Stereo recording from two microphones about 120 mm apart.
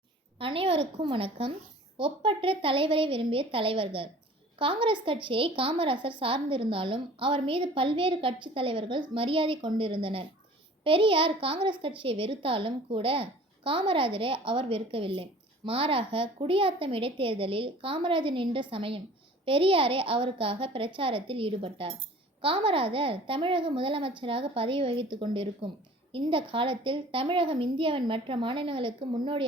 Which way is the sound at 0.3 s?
50° right (ahead or behind).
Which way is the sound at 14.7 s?
50° right (ahead or behind).